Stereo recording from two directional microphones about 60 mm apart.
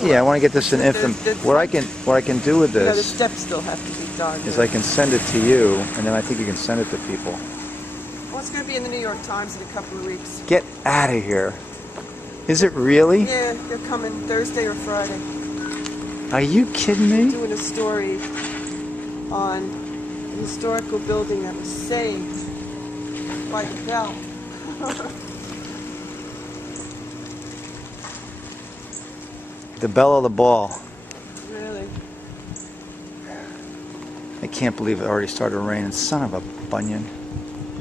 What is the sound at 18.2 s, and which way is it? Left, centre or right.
Speech, left.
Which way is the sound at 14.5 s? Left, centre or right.
Left.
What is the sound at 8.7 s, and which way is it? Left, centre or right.
Speech, left.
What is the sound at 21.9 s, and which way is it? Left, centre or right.
Speech, left.